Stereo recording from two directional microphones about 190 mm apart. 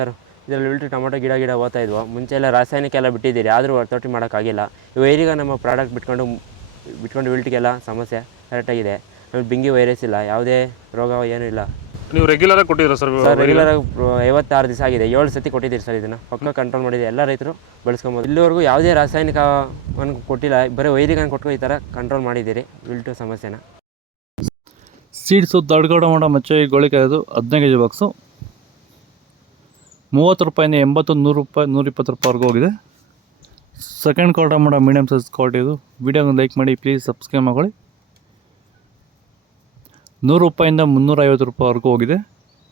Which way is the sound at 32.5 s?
45° right (ahead or behind).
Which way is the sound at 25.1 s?
30° right (ahead or behind).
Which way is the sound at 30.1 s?
25° right (ahead or behind).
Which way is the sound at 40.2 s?
30° right (ahead or behind).